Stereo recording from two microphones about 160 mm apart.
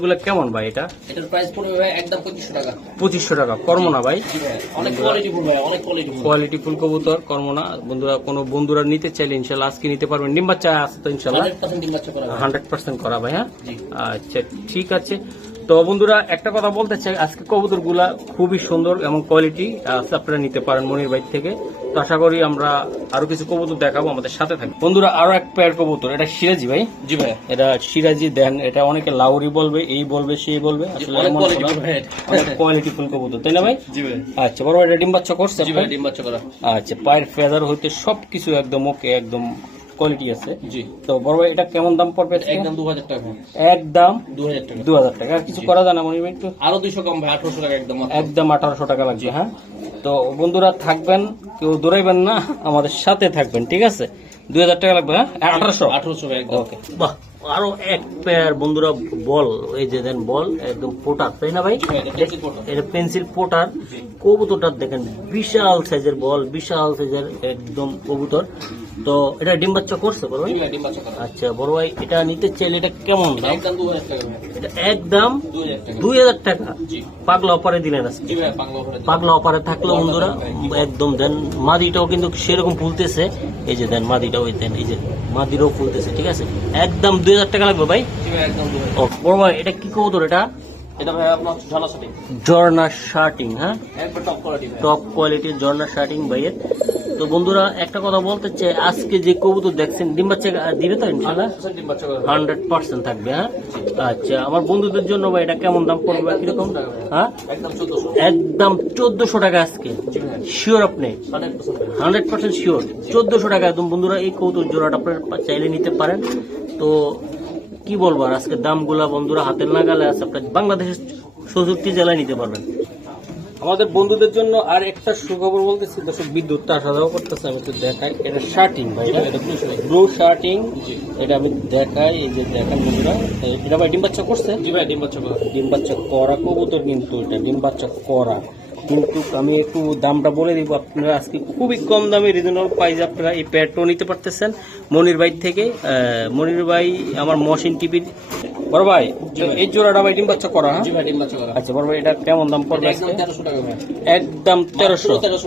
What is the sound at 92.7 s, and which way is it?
Speech, centre (ahead or behind).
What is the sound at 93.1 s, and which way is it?
Speech, 15° left (ahead or behind).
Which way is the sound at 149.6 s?
15° left (ahead or behind).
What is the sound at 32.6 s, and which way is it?
Speech, 20° left (ahead or behind).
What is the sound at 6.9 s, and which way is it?
Speech, 25° left (ahead or behind).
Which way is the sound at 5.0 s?
45° right (ahead or behind).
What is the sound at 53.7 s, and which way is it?
A man's voice, 5° left (ahead or behind).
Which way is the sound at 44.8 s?
15° left (ahead or behind).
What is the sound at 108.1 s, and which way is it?
Speech, 10° right (ahead or behind).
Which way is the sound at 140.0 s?
20° right (ahead or behind).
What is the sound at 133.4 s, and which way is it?
Speech, 30° right (ahead or behind).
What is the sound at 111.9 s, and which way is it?
Speech, centre (ahead or behind).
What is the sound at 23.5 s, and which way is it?
Speech, 5° left (ahead or behind).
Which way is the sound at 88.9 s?
Centre (ahead or behind).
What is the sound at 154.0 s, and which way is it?
A man's voice, 5° left (ahead or behind).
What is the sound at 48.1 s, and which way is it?
Speech, 5° left (ahead or behind).